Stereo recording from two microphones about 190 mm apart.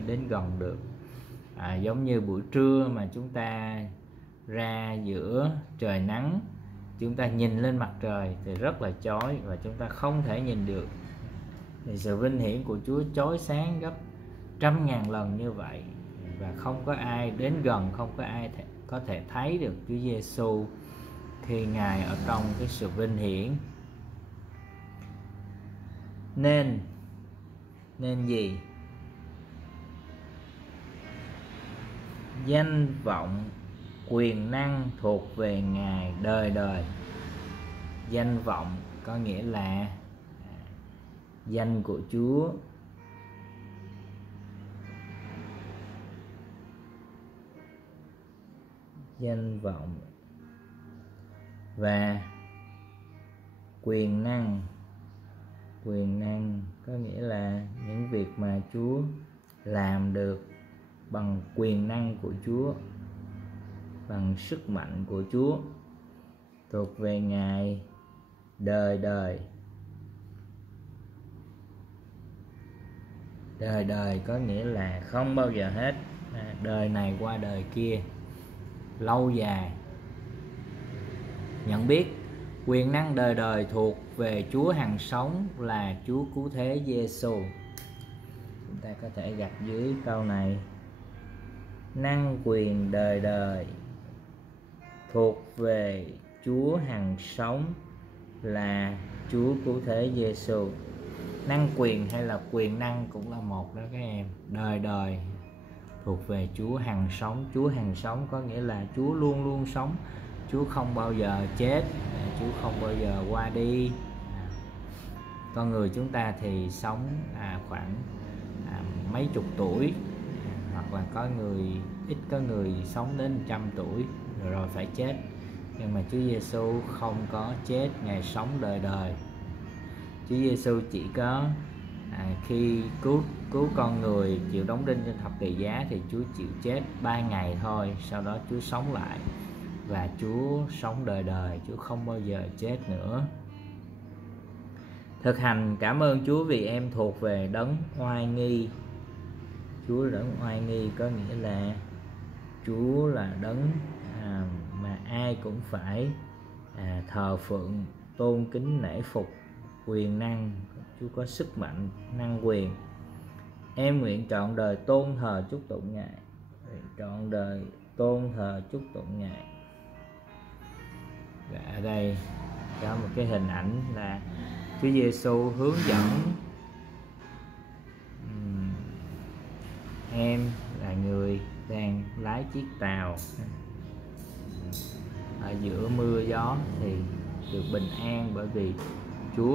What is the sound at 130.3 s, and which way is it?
Speech, 10° left (ahead or behind).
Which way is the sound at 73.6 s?
15° left (ahead or behind).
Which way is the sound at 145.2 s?
10° left (ahead or behind).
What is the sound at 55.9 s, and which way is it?
Speech, 20° left (ahead or behind).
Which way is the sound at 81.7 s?
10° left (ahead or behind).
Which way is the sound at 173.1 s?
10° left (ahead or behind).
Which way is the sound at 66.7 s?
15° left (ahead or behind).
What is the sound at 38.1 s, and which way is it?
Speech, 15° left (ahead or behind).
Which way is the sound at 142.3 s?
10° left (ahead or behind).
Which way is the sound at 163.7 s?
15° left (ahead or behind).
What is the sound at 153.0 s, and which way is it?
Speech, 15° left (ahead or behind).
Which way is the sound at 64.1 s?
15° left (ahead or behind).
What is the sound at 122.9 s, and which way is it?
Speech, 5° left (ahead or behind).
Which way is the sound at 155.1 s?
15° left (ahead or behind).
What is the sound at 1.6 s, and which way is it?
Speech, 5° left (ahead or behind).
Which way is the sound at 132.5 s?
10° left (ahead or behind).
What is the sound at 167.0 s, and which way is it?
Speech, 15° left (ahead or behind).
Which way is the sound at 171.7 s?
10° left (ahead or behind).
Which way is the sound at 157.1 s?
15° left (ahead or behind).